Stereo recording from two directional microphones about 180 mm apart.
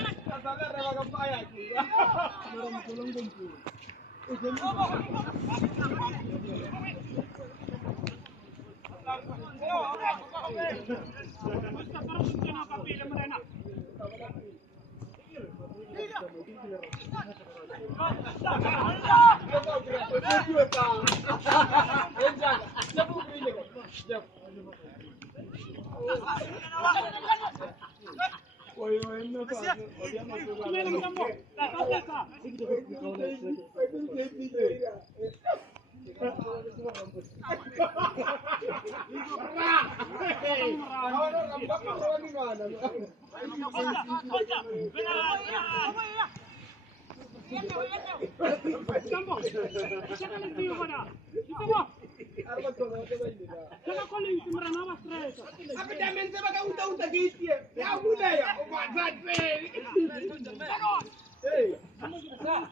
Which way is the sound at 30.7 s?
35° left (ahead or behind).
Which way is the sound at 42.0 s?
20° right (ahead or behind).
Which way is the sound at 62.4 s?
35° right (ahead or behind).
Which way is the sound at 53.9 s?
25° left (ahead or behind).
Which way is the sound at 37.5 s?
15° right (ahead or behind).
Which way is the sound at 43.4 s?
15° left (ahead or behind).